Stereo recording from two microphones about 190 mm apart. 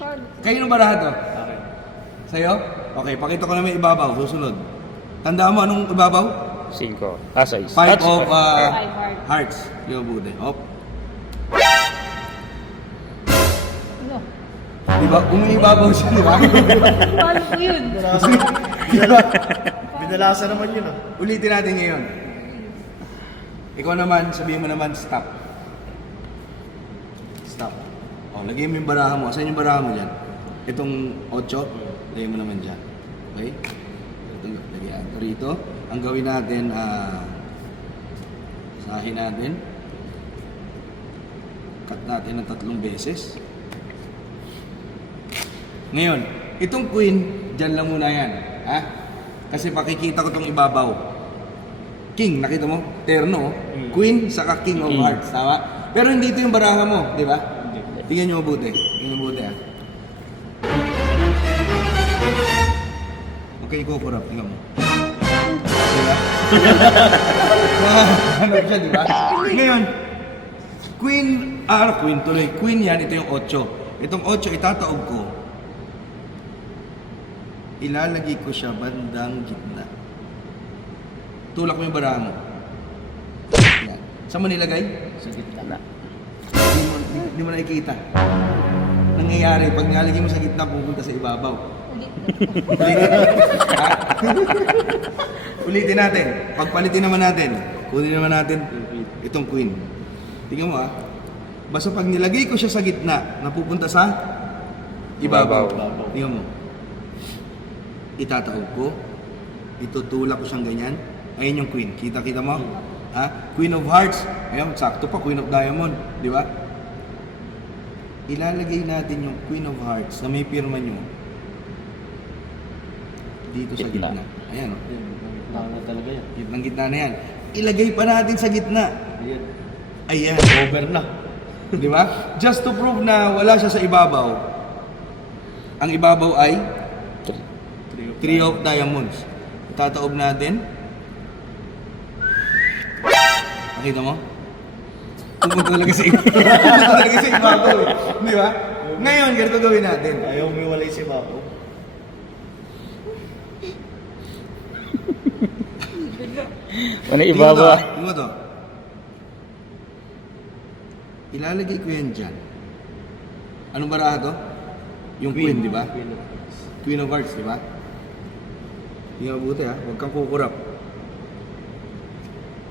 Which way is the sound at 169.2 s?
25° left (ahead or behind).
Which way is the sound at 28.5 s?
25° left (ahead or behind).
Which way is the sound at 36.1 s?
25° left (ahead or behind).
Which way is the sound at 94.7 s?
Centre (ahead or behind).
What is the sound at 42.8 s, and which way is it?
A man's voice, 30° left (ahead or behind).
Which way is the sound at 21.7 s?
20° left (ahead or behind).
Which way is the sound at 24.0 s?
20° left (ahead or behind).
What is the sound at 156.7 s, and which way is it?
A man's voice, 25° left (ahead or behind).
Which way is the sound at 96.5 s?
20° left (ahead or behind).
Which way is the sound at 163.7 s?
30° left (ahead or behind).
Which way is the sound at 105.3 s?
25° left (ahead or behind).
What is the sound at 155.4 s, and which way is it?
Rodents, 30° left (ahead or behind).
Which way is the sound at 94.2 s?
20° left (ahead or behind).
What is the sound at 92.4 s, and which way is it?
A man's voice, 25° left (ahead or behind).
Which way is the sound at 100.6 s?
30° left (ahead or behind).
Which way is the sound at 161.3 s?
30° left (ahead or behind).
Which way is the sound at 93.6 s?
Centre (ahead or behind).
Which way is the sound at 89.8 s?
30° left (ahead or behind).